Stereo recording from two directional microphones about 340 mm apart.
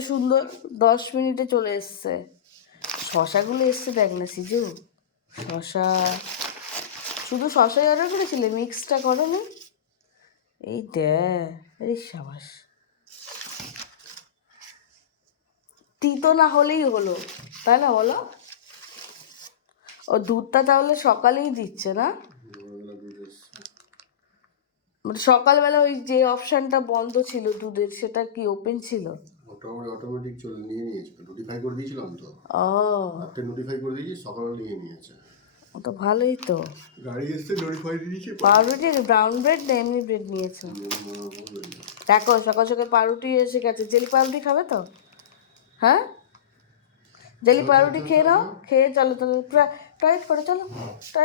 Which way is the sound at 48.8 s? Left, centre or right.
Left.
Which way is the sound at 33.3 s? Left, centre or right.
Centre.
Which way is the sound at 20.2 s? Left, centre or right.
Left.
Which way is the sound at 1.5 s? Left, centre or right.
Left.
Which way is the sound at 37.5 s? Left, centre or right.
Centre.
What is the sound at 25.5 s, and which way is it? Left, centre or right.
A woman's voice, left.